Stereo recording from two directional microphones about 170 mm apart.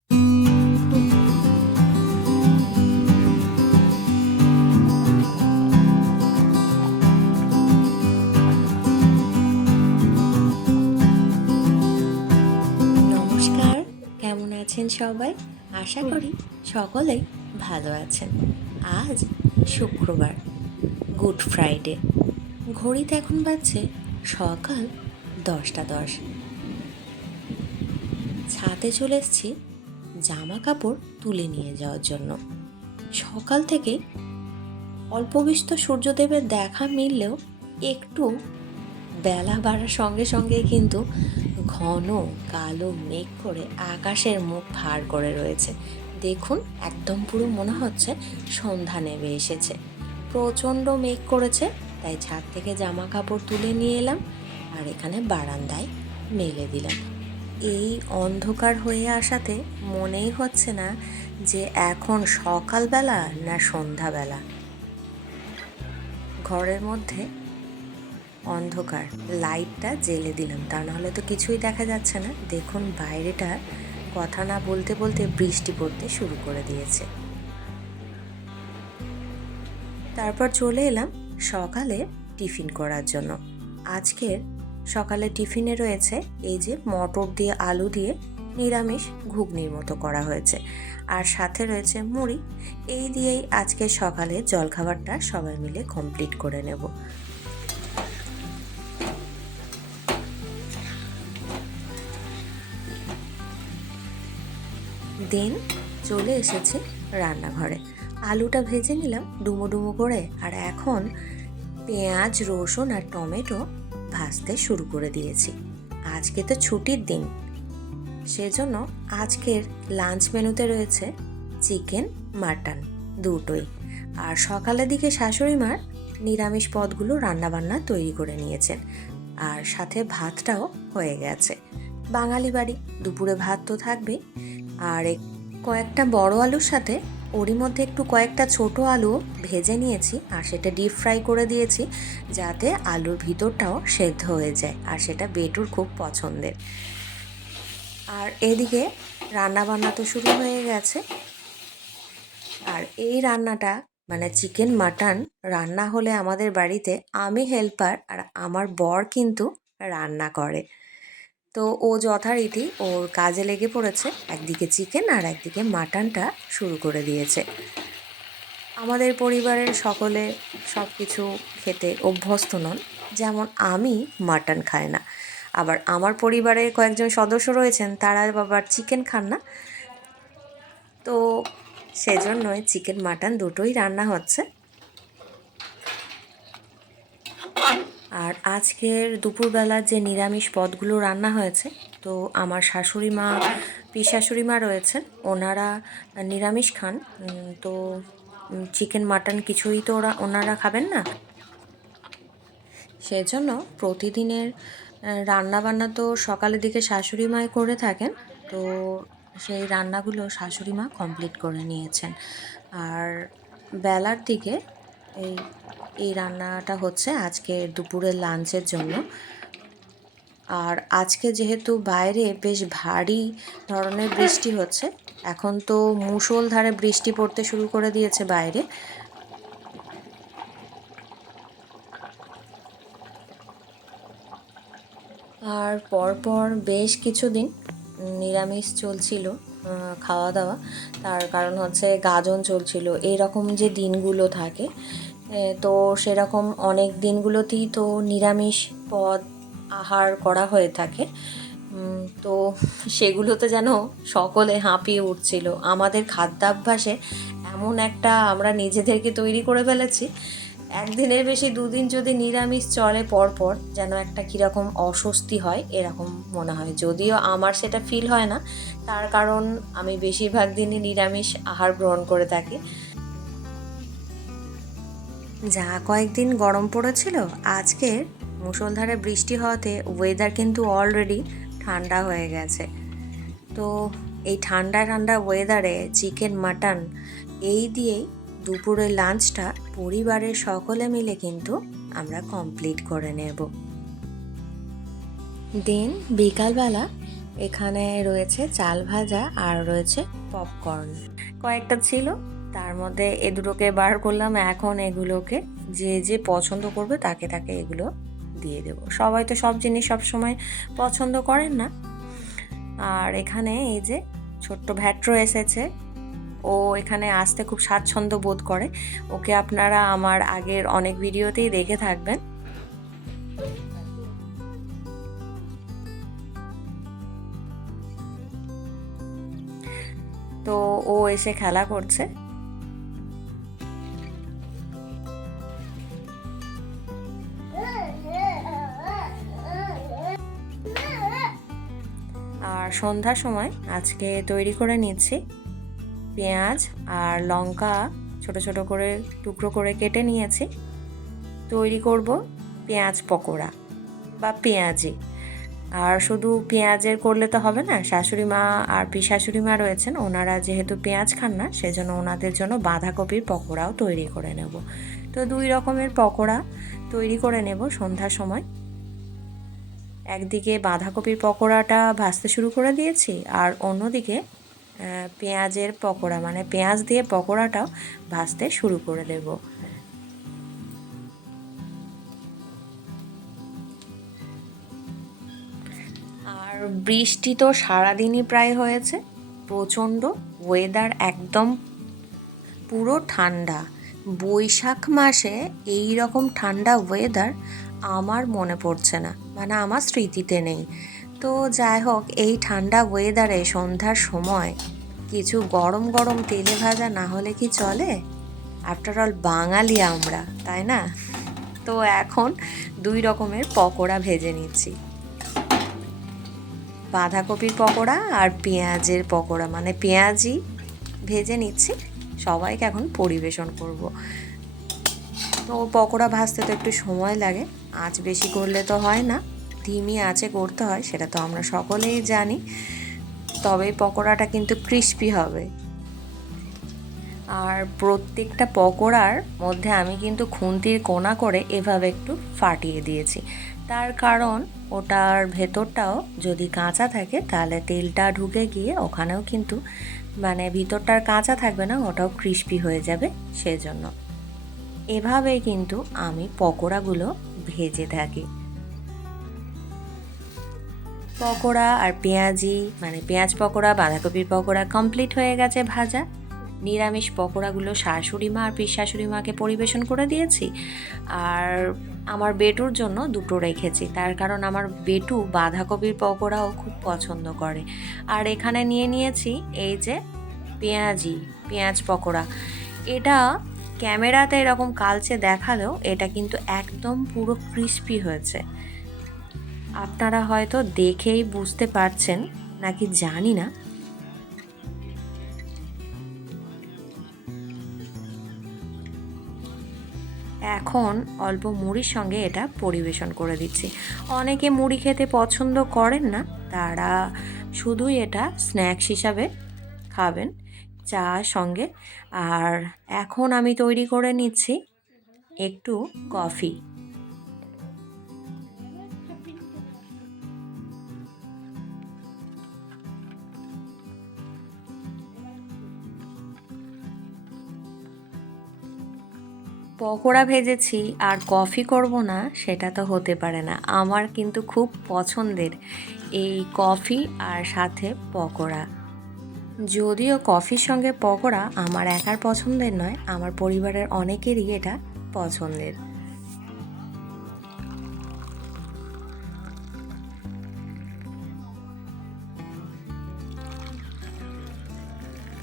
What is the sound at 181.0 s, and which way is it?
Speech, 25° right (ahead or behind).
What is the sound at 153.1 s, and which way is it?
A woman's voice, 20° right (ahead or behind).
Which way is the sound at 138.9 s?
25° right (ahead or behind).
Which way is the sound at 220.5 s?
25° right (ahead or behind).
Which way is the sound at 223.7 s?
15° right (ahead or behind).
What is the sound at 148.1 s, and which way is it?
A woman's voice, 20° right (ahead or behind).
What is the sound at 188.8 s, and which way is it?
Speech, 15° right (ahead or behind).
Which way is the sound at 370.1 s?
20° right (ahead or behind).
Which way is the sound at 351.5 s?
15° right (ahead or behind).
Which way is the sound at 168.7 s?
20° right (ahead or behind).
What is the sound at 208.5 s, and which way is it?
Speech, 15° right (ahead or behind).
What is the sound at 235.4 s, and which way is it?
Speech, 25° right (ahead or behind).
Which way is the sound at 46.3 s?
30° right (ahead or behind).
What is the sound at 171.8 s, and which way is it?
Speech, 25° right (ahead or behind).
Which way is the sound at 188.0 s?
25° right (ahead or behind).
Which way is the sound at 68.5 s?
20° right (ahead or behind).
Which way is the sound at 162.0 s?
20° right (ahead or behind).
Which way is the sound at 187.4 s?
5° right (ahead or behind).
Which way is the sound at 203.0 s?
30° right (ahead or behind).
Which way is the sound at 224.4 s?
25° right (ahead or behind).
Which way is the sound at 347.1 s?
20° right (ahead or behind).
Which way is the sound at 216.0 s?
25° right (ahead or behind).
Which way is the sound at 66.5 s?
20° right (ahead or behind).